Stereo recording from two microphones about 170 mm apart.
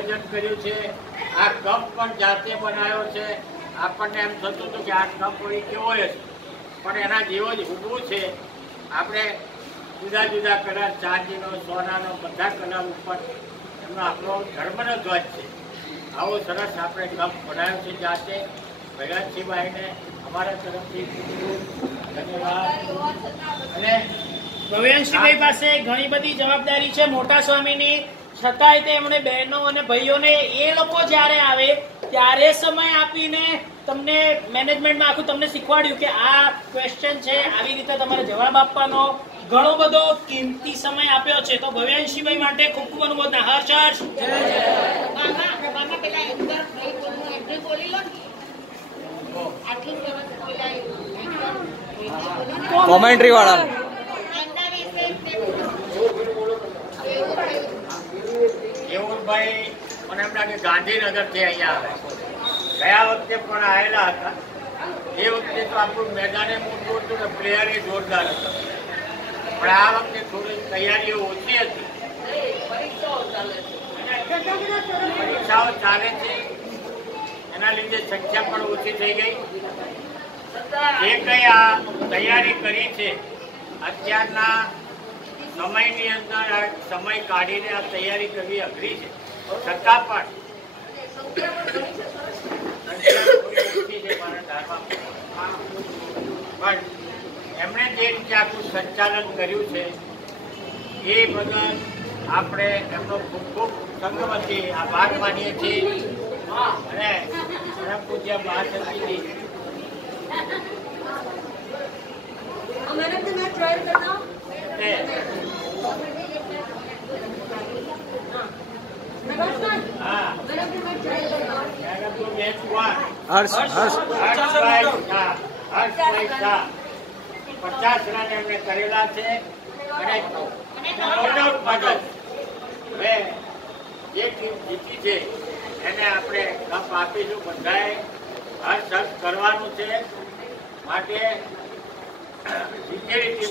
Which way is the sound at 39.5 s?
40° right (ahead or behind).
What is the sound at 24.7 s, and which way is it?
A man's voice, 55° right (ahead or behind).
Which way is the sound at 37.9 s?
20° right (ahead or behind).